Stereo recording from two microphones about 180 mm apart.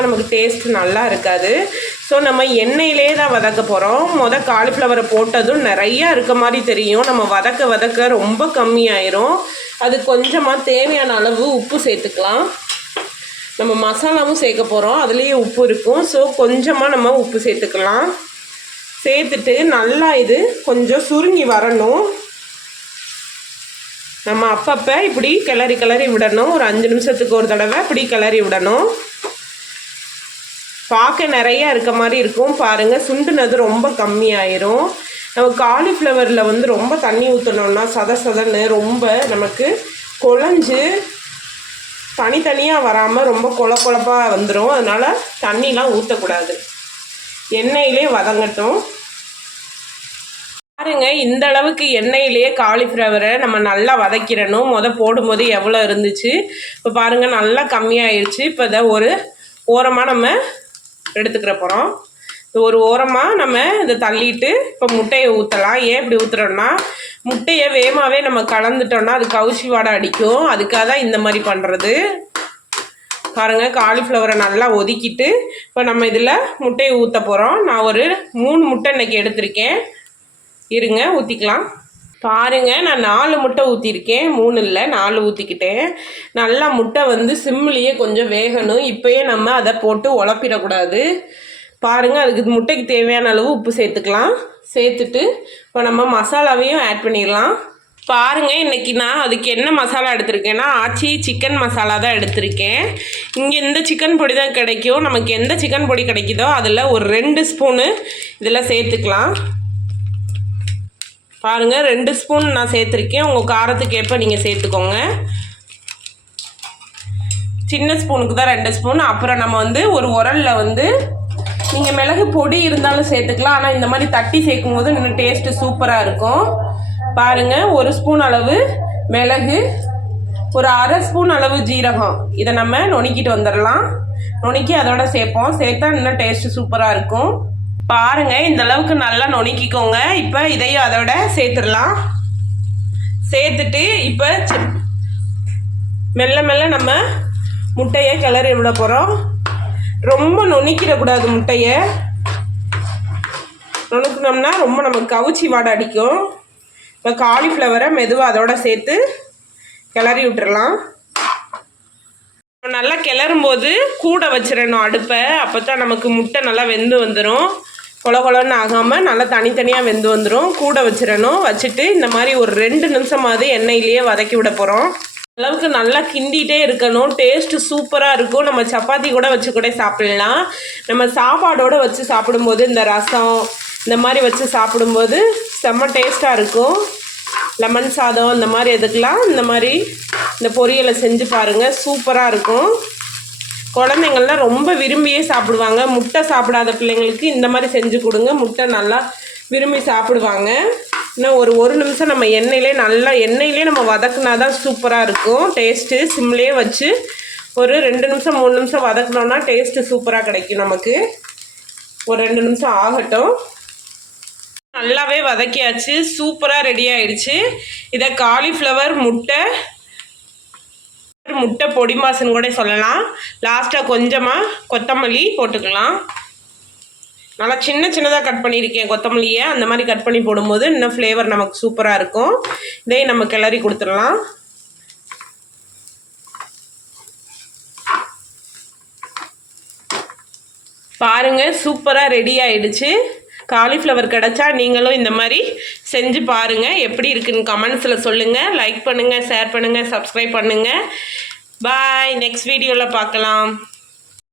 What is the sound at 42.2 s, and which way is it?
Speech, 15° right (ahead or behind).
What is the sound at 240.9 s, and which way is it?
A woman's voice, centre (ahead or behind).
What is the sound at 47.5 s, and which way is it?
Speech, 10° right (ahead or behind).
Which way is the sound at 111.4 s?
5° right (ahead or behind).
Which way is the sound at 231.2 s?
Centre (ahead or behind).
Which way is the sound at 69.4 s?
Centre (ahead or behind).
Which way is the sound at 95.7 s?
10° right (ahead or behind).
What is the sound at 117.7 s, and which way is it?
Speech, centre (ahead or behind).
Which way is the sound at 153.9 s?
10° right (ahead or behind).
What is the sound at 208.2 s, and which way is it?
Speech, 5° right (ahead or behind).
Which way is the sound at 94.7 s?
25° right (ahead or behind).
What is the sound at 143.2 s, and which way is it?
Speech, 5° right (ahead or behind).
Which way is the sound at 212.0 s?
25° right (ahead or behind).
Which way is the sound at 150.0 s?
5° right (ahead or behind).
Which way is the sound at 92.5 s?
5° right (ahead or behind).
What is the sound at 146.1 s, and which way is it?
A woman's voice, centre (ahead or behind).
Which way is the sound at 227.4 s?
5° right (ahead or behind).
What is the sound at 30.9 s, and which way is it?
Speech, 5° right (ahead or behind).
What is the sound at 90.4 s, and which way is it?
Speech, 35° right (ahead or behind).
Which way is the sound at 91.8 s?
15° right (ahead or behind).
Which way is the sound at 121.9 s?
15° right (ahead or behind).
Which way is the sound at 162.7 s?
Centre (ahead or behind).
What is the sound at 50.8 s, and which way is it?
A woman's voice, centre (ahead or behind).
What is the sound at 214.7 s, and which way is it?
Speech, centre (ahead or behind).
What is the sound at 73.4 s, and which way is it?
Speech, 5° right (ahead or behind).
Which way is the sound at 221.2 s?
5° left (ahead or behind).